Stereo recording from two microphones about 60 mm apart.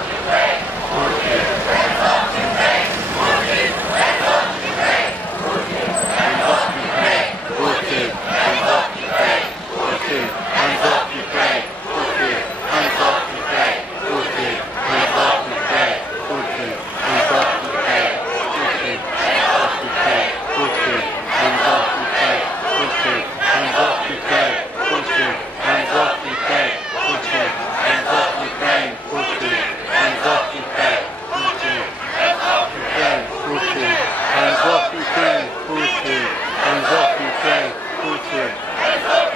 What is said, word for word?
Hands off Ukraine, Putin. Hands off Ukraine, Putin.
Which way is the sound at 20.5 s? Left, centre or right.
Left.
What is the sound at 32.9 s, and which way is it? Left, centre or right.
Crowd, centre.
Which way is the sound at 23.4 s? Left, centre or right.
Centre.